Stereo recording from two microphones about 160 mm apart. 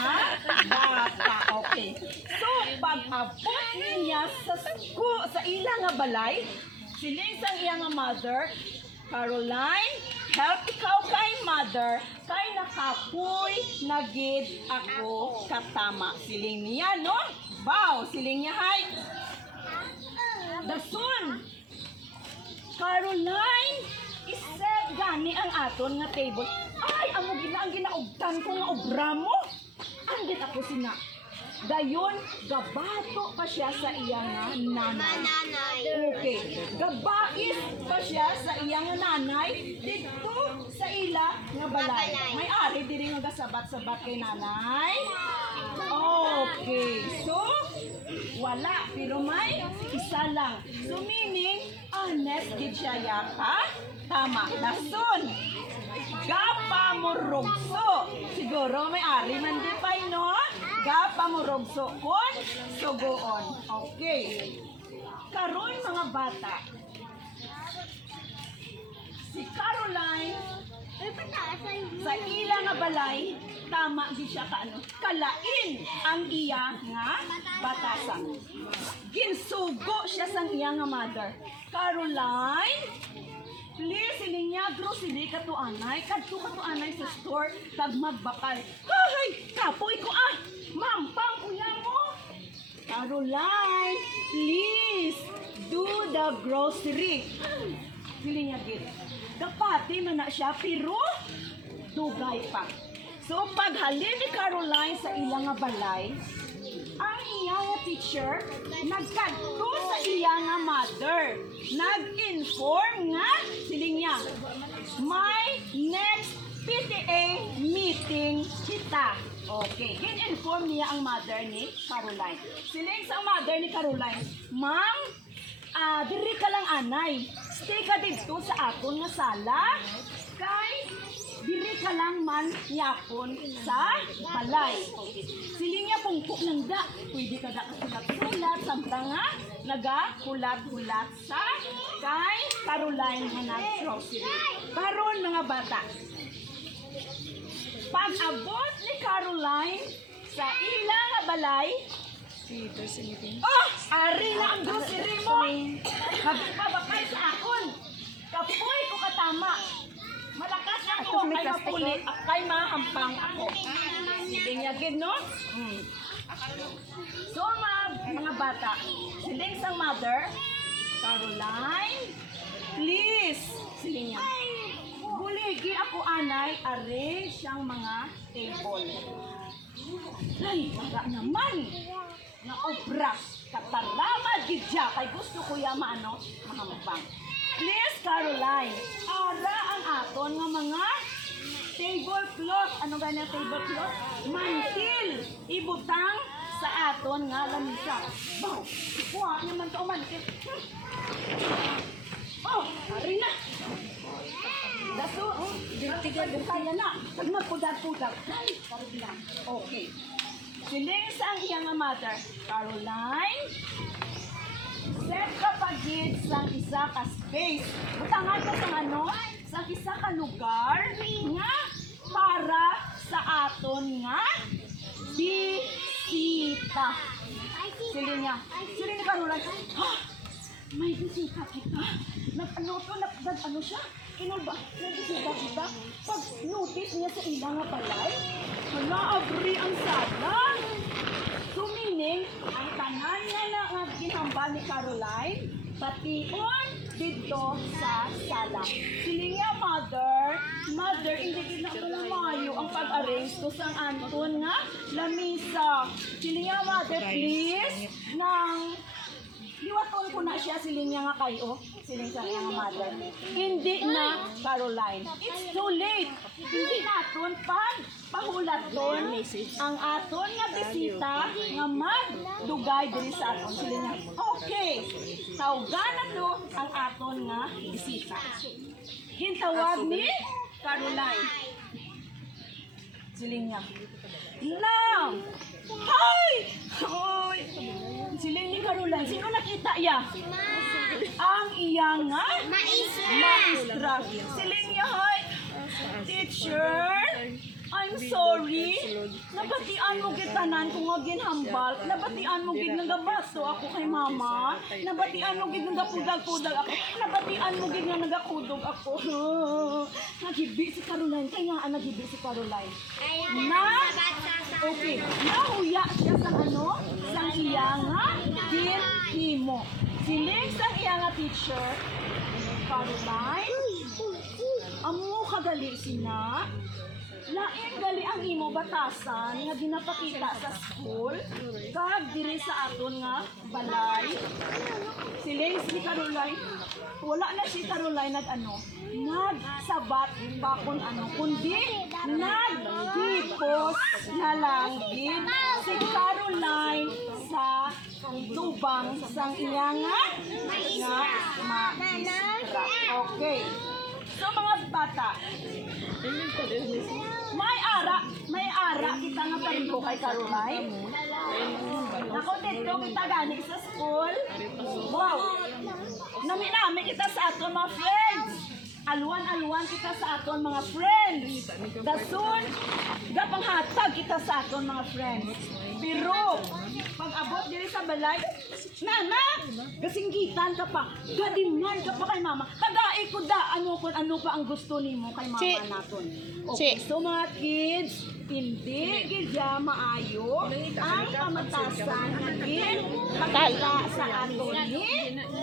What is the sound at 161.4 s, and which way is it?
Speech, centre (ahead or behind).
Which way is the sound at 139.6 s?
10° right (ahead or behind).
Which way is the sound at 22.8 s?
10° right (ahead or behind).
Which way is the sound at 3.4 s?
5° right (ahead or behind).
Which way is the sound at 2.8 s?
15° right (ahead or behind).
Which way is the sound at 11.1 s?
5° right (ahead or behind).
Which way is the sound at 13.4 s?
10° right (ahead or behind).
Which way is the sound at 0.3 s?
10° left (ahead or behind).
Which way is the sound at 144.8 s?
15° right (ahead or behind).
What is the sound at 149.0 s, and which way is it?
A woman's voice, 15° right (ahead or behind).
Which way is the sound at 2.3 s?
Centre (ahead or behind).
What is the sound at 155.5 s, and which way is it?
Speech, 35° left (ahead or behind).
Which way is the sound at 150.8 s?
20° right (ahead or behind).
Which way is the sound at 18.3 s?
10° right (ahead or behind).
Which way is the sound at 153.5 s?
25° right (ahead or behind).